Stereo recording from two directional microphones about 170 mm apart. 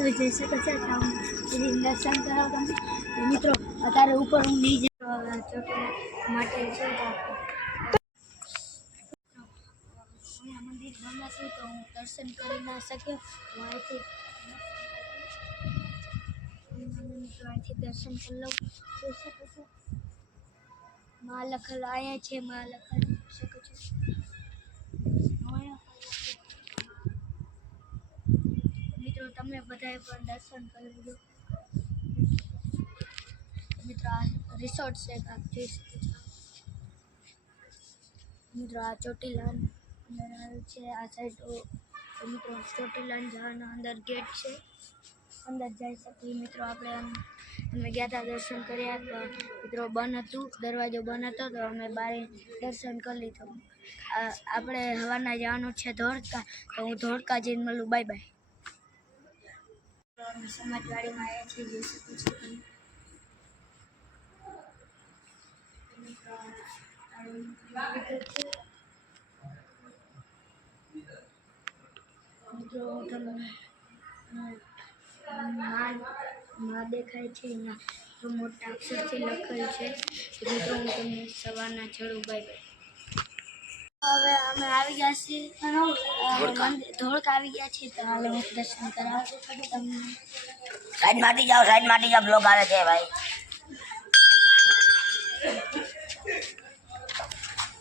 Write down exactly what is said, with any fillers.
જઈ શકે છે દર્શન કરાવો તમે મિત્રો. અત્યારે ઉપર હું નહીં માટે છે મંદિર બંધ છે તો હું દર્શન કરી ના શક્યો. હું અહીંથી અહીંથી દર્શન કરી લઉં. જોઈ શકો છો માં લખલ આવ્યા છે. માં લખલ જોઈ શકો છો. મિત્રો તમે બધાએ પણ દર્શન કરી લીધું. મિત્રો આ રિસોર્ટ છે આપ જોઈ શકો છો. મિત્રો આ ચોટીલા અંદર આવે છે આ સાઈડ. મિત્રો ચોટીલા જવાનો અંદર ગેટ છે, અંદર જઈ શકીએ. મિત્રો આપણે અમે ગયા હતા દર્શન કર્યા તો મિત્રો બંધ હતું, દરવાજો બંધ હતો તો અમે બહાર દર્શન કરી લીધું. આપણે હવાના જવાનું છે ધોળકા તો હું ધોળકા જઈને મળું. Bye bye. અમે સમાજવાડીમાં આવ્યા છીએ જોઈ શકો છો તમે. મિત્રો તમે માં દેખાય છે એના તો મોટા અક્ષરથી લખેલ છે. મિત્રો હું તમને સવારના ચડું. Bye bye. હવે અમે આવી ગયા છીએ ધોળકા આવી ગયા છીએ તો હાલ હું દર્શન કરાવું તમને. સાઈડ માંથી જાઓ, સાઈડ માંથી જાઓ, બ્લોગ આવે છે ભાઈ.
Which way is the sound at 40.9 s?
5° left (ahead or behind).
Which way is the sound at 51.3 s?
5° left (ahead or behind).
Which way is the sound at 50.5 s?
20° left (ahead or behind).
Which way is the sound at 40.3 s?
10° right (ahead or behind).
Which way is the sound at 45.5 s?
10° right (ahead or behind).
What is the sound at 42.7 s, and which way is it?
A woman's voice, 65° left (ahead or behind).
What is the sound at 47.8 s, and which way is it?
A woman's voice, 5° left (ahead or behind).